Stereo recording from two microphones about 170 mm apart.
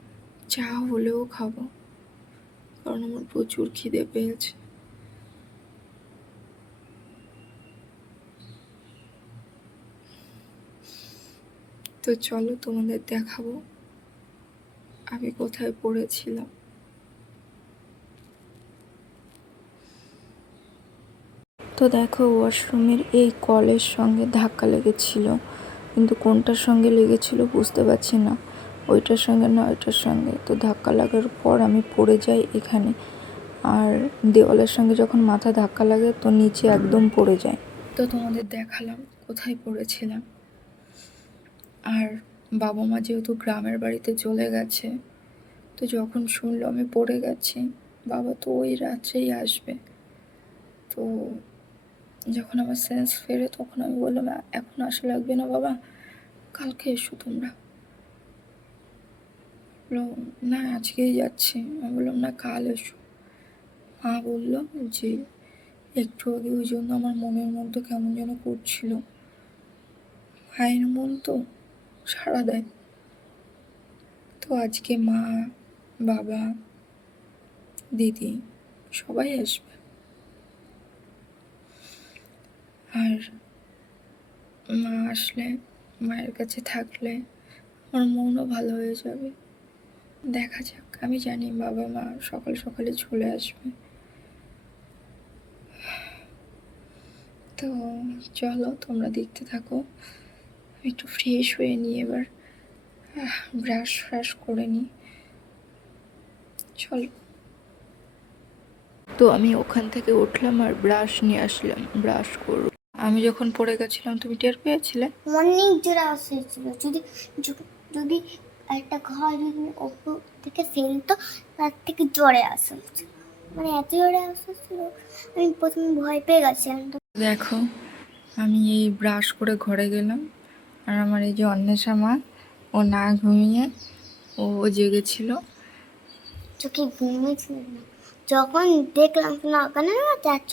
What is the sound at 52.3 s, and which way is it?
Speech, 5° right (ahead or behind).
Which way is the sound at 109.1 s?
50° left (ahead or behind).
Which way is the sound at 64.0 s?
5° right (ahead or behind).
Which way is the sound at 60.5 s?
5° right (ahead or behind).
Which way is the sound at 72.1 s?
5° right (ahead or behind).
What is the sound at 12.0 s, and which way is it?
Speech, centre (ahead or behind).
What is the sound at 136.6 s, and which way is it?
A child's voice, 5° right (ahead or behind).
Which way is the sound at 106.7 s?
Centre (ahead or behind).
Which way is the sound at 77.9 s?
5° right (ahead or behind).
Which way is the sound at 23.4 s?
30° left (ahead or behind).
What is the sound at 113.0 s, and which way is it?
Speech, centre (ahead or behind).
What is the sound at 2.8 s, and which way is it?
Speech, 5° right (ahead or behind).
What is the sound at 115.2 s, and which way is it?
A child's voice, 20° right (ahead or behind).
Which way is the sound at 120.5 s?
10° right (ahead or behind).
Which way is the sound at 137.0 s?
20° right (ahead or behind).